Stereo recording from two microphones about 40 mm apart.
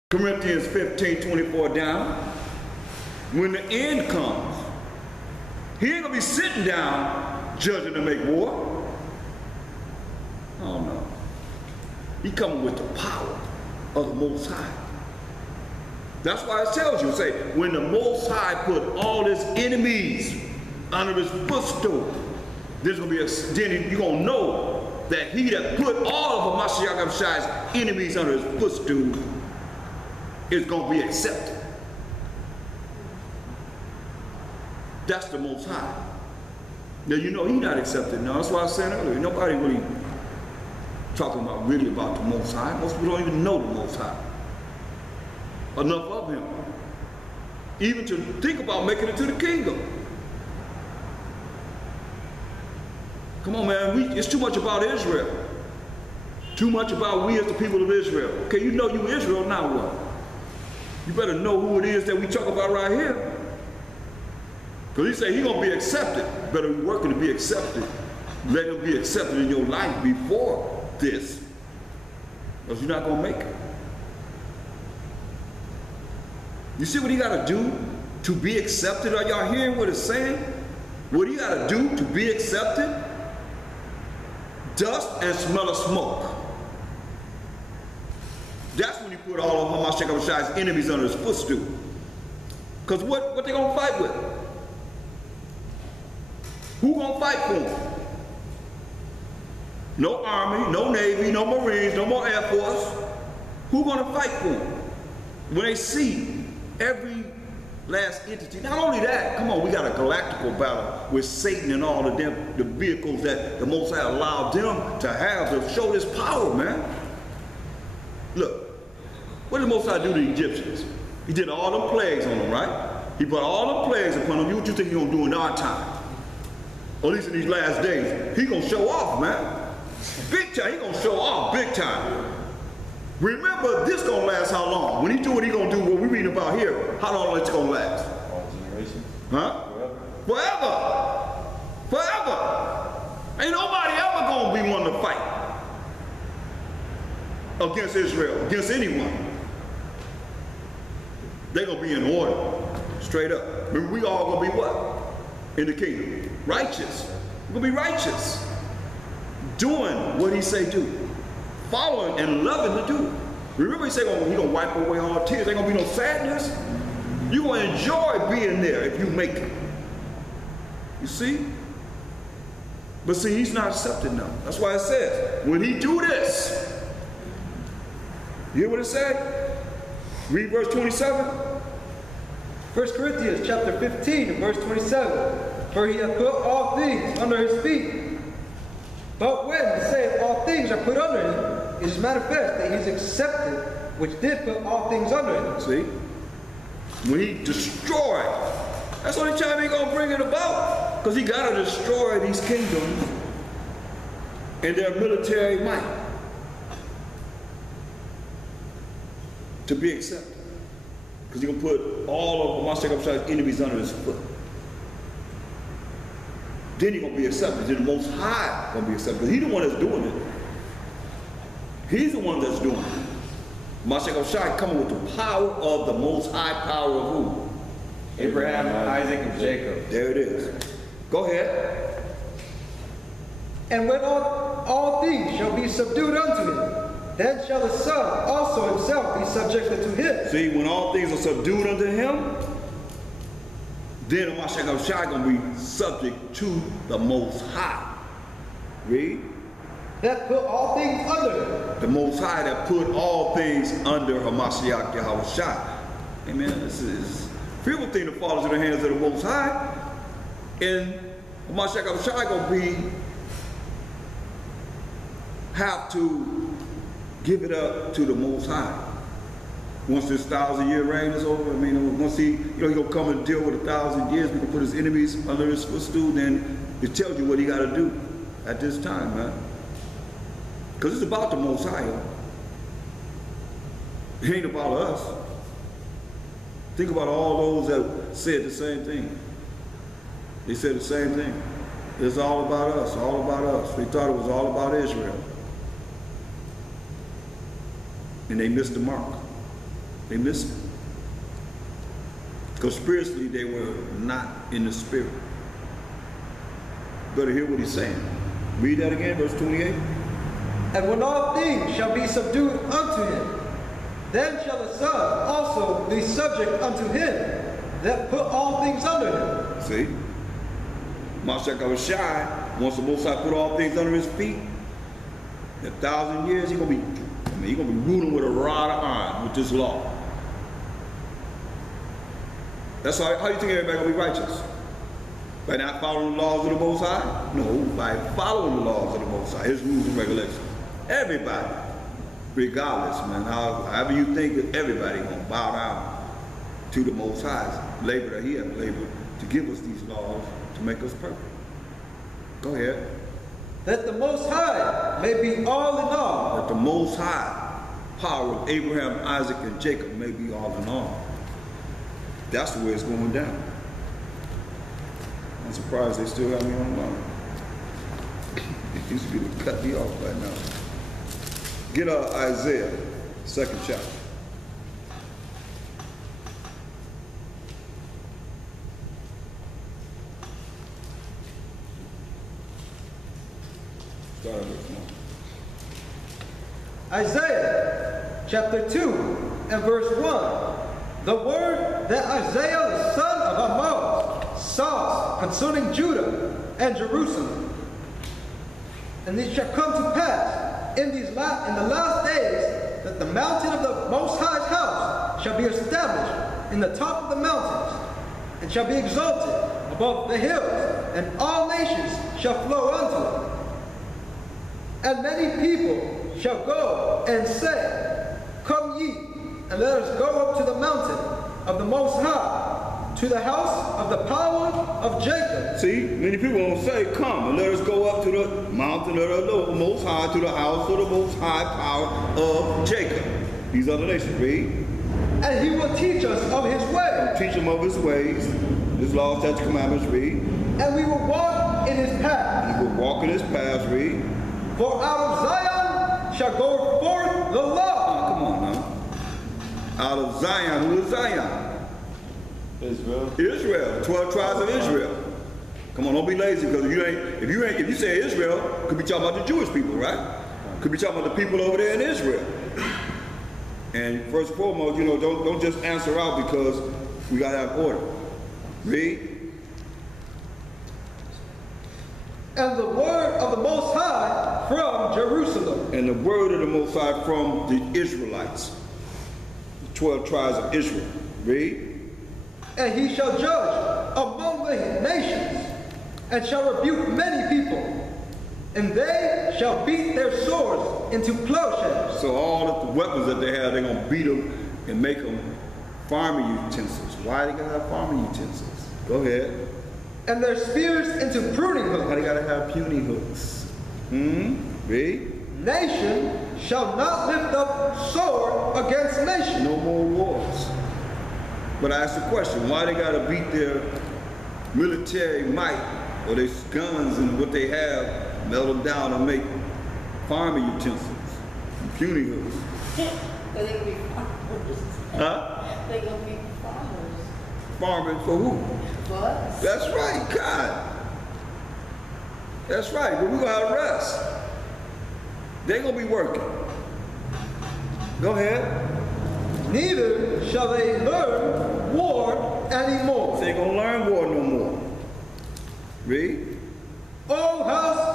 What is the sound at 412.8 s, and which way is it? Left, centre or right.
A man's voice, centre.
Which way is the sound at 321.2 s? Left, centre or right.
Centre.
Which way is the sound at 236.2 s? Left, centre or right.
Centre.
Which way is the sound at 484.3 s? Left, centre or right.
Right.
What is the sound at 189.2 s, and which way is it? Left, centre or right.
A man's voice, right.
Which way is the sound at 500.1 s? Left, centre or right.
Right.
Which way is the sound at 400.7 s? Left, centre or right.
Right.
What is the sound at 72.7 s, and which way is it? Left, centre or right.
A man's voice, centre.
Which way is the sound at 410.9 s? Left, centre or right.
Right.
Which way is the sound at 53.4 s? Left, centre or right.
Centre.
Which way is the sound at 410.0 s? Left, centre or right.
Centre.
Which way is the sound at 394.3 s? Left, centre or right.
Right.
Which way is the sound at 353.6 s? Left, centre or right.
Right.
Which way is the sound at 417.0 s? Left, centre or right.
Right.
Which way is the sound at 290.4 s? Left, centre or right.
Centre.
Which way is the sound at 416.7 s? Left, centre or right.
Centre.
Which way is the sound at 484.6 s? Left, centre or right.
Centre.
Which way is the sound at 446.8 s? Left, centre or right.
Right.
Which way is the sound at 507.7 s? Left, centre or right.
Centre.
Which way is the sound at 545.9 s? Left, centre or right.
Centre.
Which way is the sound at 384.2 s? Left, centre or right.
Centre.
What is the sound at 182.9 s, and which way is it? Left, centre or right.
A man's voice, centre.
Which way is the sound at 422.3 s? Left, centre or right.
Centre.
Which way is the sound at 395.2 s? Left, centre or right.
Centre.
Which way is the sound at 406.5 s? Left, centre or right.
Right.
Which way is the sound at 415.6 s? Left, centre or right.
Centre.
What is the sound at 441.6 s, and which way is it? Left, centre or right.
Music, centre.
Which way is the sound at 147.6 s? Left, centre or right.
Centre.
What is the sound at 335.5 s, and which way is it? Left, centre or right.
A man's voice, centre.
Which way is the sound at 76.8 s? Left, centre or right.
Centre.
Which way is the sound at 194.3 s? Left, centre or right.
Centre.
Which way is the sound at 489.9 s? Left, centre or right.
Centre.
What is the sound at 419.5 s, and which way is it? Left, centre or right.
A man's voice, right.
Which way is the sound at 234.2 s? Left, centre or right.
Centre.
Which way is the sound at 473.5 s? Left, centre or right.
Right.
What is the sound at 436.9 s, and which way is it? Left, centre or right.
A man's voice, centre.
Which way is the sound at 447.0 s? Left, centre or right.
Centre.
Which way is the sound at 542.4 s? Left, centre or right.
Centre.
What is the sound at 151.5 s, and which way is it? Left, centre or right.
A man's voice, centre.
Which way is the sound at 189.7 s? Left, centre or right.
Centre.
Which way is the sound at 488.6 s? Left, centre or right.
Right.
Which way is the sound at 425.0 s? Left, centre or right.
Right.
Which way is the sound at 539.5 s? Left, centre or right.
Centre.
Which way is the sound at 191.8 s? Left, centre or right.
Right.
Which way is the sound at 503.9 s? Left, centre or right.
Centre.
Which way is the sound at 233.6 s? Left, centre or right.
Right.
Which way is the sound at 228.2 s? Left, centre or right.
Centre.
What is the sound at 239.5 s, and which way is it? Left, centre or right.
A man's voice, centre.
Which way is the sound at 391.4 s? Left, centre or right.
Centre.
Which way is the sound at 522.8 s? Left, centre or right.
Centre.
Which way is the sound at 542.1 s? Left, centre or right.
Centre.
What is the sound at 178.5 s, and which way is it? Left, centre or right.
A man's voice, centre.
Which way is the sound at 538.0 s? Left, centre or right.
Centre.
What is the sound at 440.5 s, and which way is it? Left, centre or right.
Speech, centre.